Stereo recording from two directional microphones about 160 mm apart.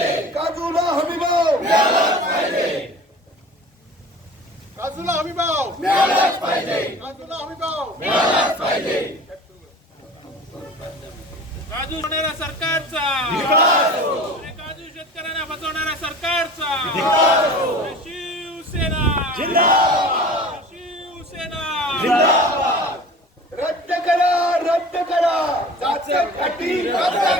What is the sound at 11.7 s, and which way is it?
Speech, 15° left (ahead or behind).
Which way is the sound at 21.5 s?
5° left (ahead or behind).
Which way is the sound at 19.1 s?
65° right (ahead or behind).